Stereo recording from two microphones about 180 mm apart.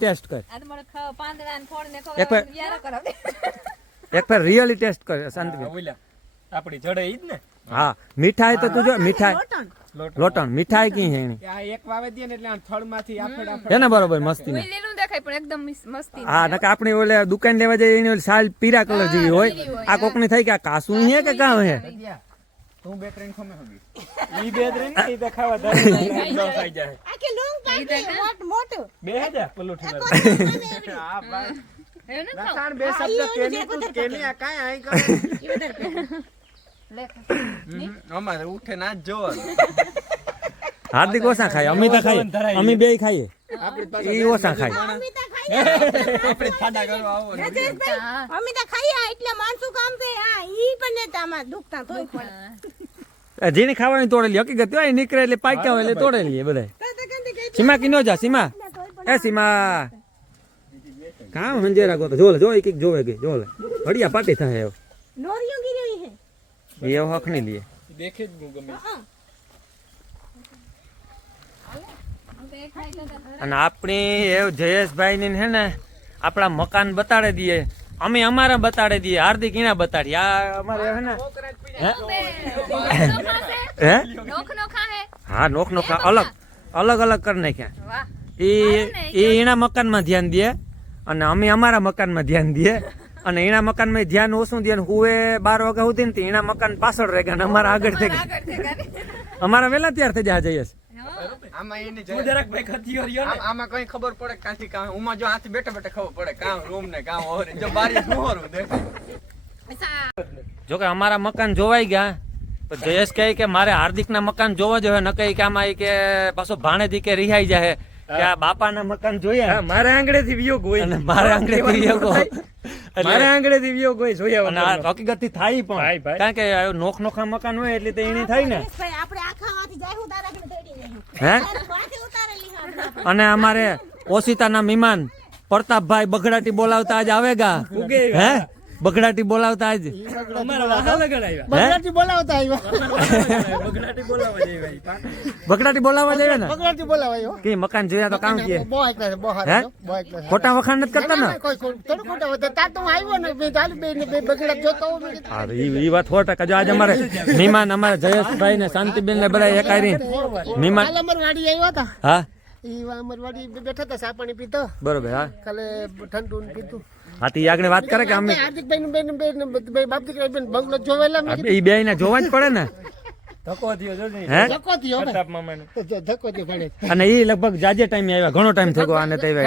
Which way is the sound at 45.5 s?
35° right (ahead or behind).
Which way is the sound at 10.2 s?
15° left (ahead or behind).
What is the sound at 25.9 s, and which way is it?
Speech, 30° left (ahead or behind).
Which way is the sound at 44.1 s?
15° left (ahead or behind).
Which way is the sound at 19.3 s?
15° left (ahead or behind).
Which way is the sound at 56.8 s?
60° left (ahead or behind).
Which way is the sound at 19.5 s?
Centre (ahead or behind).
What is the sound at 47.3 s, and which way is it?
Speech, 50° left (ahead or behind).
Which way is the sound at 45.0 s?
30° left (ahead or behind).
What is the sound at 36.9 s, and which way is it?
Speech, 15° left (ahead or behind).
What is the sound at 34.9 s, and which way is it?
Speech, 10° left (ahead or behind).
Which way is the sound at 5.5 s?
20° right (ahead or behind).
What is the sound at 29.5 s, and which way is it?
Speech, 30° left (ahead or behind).